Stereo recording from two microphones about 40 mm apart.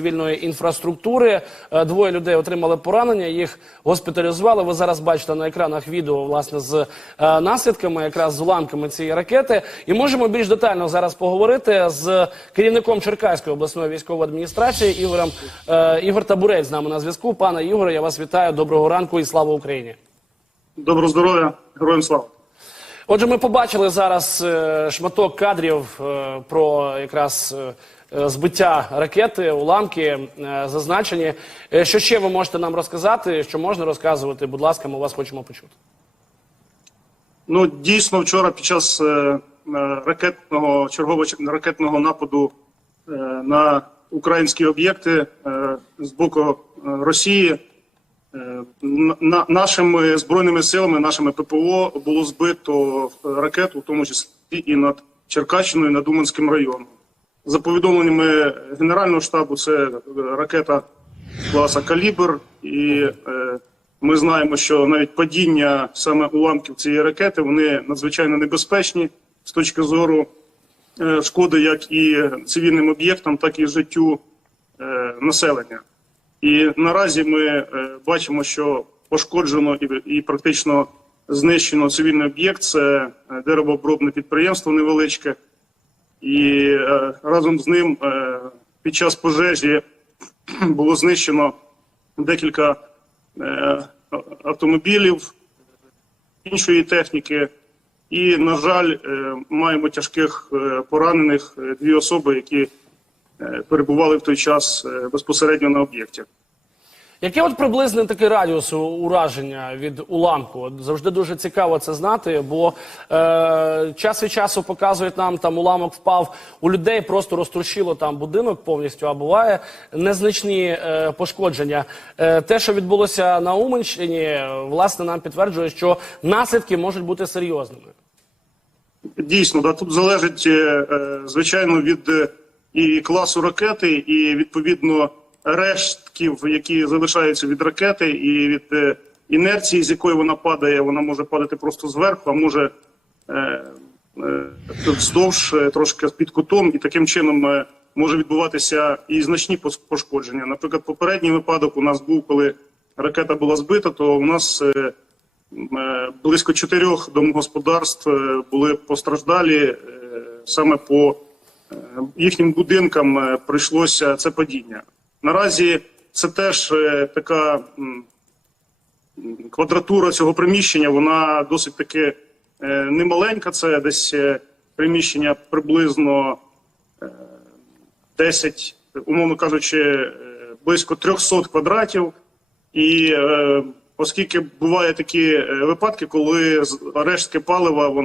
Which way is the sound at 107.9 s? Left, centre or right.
Centre.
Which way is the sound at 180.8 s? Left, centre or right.
Centre.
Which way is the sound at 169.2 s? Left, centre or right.
Centre.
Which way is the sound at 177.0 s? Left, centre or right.
Centre.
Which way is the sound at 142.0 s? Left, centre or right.
Centre.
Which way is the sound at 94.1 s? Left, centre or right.
Centre.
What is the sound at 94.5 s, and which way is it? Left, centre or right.
Speech, centre.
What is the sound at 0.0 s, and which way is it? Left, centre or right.
A man's voice, centre.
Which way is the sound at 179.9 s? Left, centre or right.
Centre.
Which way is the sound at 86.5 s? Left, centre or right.
Centre.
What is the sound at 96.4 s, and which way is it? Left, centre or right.
A man's voice, centre.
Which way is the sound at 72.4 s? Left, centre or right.
Centre.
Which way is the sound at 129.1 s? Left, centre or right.
Centre.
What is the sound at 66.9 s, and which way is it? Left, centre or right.
Speech, centre.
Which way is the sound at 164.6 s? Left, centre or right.
Centre.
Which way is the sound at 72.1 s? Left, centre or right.
Centre.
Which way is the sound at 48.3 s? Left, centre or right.
Centre.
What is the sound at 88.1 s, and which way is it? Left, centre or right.
A man's voice, centre.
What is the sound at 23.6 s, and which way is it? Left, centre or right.
Speech, centre.